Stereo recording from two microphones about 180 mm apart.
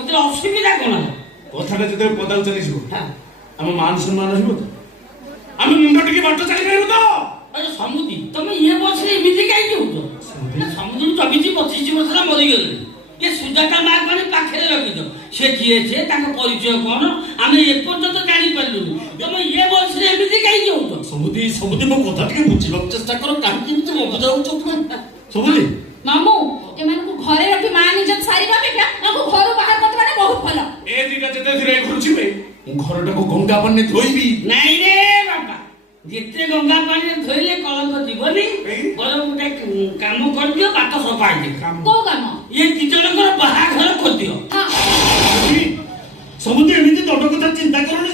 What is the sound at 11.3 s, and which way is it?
A woman's voice, 40° left (ahead or behind).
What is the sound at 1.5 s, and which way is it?
A woman's voice, 40° left (ahead or behind).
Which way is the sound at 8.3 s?
40° left (ahead or behind).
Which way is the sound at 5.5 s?
40° left (ahead or behind).